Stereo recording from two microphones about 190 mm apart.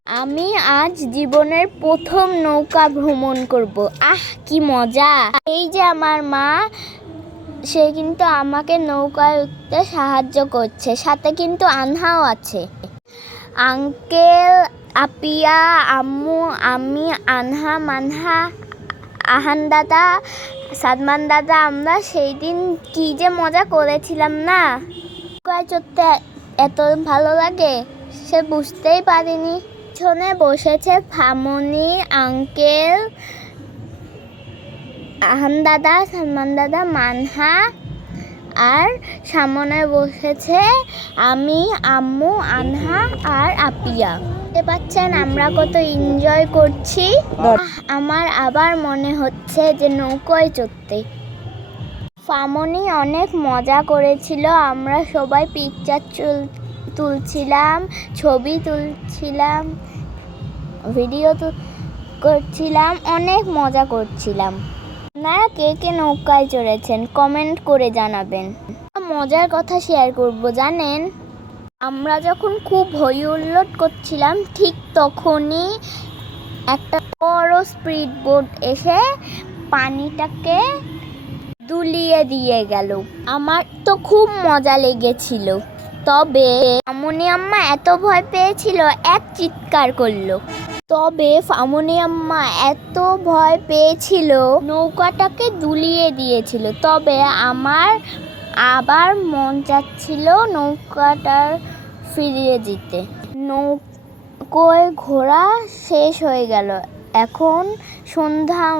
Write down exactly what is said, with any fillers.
আমি আজ জীবনের প্রথম নৌকা ভ্রমণ করব। আহ কি মজা! এই যে আমার মা, সে কিন্তু আমাকে নৌকায় উঠতে সাহায্য করছে, সাথে কিন্তু আনহাও আছে। আঙ্কেল, আপিয়া, আম্মু, আমি, আনহা, মানহা, আহান দাদা, সাদমান দাদা, আমরা সেই দিন কি যে মজা করেছিলাম না। নৌকায় চড়তে এত ভালো লাগে সে বুঝতেই পারিনি। পিছনে বসেছে ফামনি, আঙ্কেল, আহান দাদা, সালমান দাদা, মানহা, আর সামনে বসেছে আমি, আম্মু, আনহা আর আপিয়া। দেখতে পাচ্ছেন আমরা কত এনজয় করছি। আমার আবার মনে হচ্ছে যে নৌকায় চড়তে। ফামনি অনেক মজা করেছিল, আমরা সবাই পিকচার তুলছিলাম, ছবি তুলছিলাম, ভিডিও করছিলাম, অনেক মজা করছিলাম। আপনারা কে কে নৌকায় চড়েছেন কমেন্ট করে জানাবেন। মজার কথা শেয়ার করব, জানেন আমরা যখন খুব হই হুল্লোড় করছিলাম ঠিক তখনই একটা বড় স্পিড বোট এসে পানিটাকে দুলিয়ে দিয়ে গেল। আমার তো খুব মজা লেগেছিল, তবে ফামনি আম্মা এত ভয় পেয়েছিল, এক চিৎকার করলো। তবে ফামনি আম্মা এত ভয় পেয়েছিল নৌকাটাকে দুলিয়ে দিয়েছিল। তবে আমার আবার মন চাচ্ছিল নৌকাটার ফিরিয়ে দিতে। নৌকোয় ঘোরা শেষ হয়ে গেল, এখন সন্ধ্যা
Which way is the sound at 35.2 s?
25° right (ahead or behind).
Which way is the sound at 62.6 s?
10° right (ahead or behind).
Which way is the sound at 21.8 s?
15° left (ahead or behind).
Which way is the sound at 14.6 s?
10° right (ahead or behind).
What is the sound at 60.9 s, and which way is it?
Speech, 10° right (ahead or behind).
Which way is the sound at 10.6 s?
Centre (ahead or behind).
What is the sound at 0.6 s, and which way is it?
A child's voice, 15° right (ahead or behind).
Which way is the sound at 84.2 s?
Centre (ahead or behind).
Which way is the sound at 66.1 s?
15° right (ahead or behind).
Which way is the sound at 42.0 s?
10° right (ahead or behind).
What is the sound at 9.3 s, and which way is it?
A child's voice, 20° left (ahead or behind).